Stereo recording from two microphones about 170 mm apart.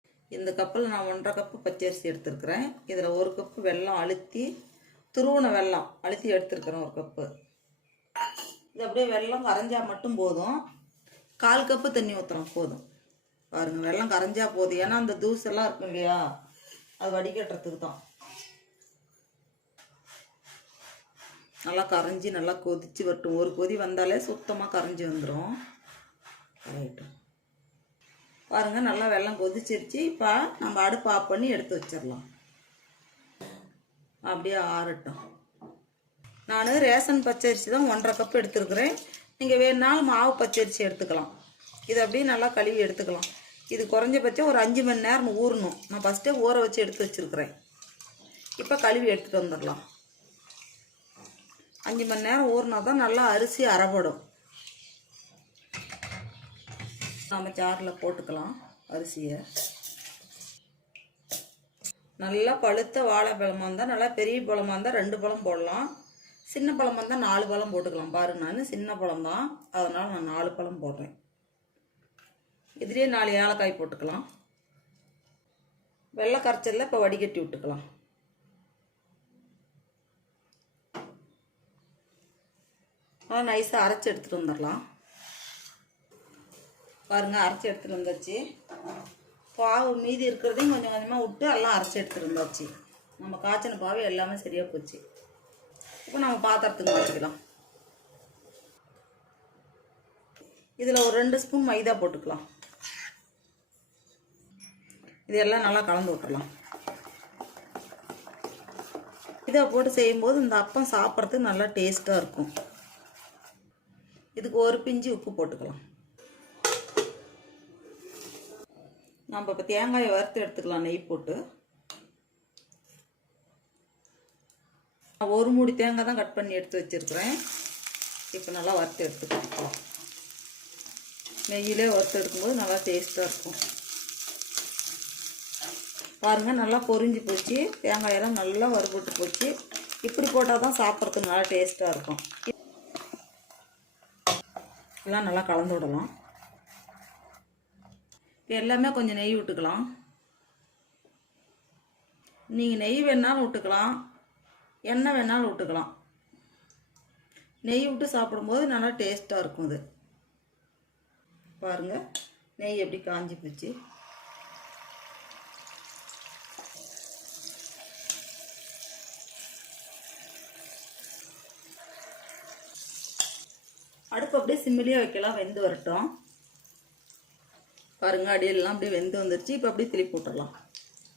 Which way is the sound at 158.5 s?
60° left (ahead or behind).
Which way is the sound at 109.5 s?
65° left (ahead or behind).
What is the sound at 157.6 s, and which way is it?
A woman's voice, 60° left (ahead or behind).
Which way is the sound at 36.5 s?
60° left (ahead or behind).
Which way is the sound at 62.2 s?
60° left (ahead or behind).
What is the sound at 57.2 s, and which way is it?
Speech, 55° left (ahead or behind).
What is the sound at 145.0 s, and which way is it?
Speech, 55° left (ahead or behind).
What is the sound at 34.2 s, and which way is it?
Speech, 60° left (ahead or behind).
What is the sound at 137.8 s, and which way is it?
A woman's voice, 55° left (ahead or behind).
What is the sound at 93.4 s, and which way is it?
Speech, 60° left (ahead or behind).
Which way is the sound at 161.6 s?
50° left (ahead or behind).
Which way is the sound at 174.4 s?
50° left (ahead or behind).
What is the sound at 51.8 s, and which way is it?
A woman's voice, 65° left (ahead or behind).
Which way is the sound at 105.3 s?
65° left (ahead or behind).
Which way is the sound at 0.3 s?
60° left (ahead or behind).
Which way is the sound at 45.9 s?
60° left (ahead or behind).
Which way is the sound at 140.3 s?
45° left (ahead or behind).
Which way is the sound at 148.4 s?
60° left (ahead or behind).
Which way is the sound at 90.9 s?
70° left (ahead or behind).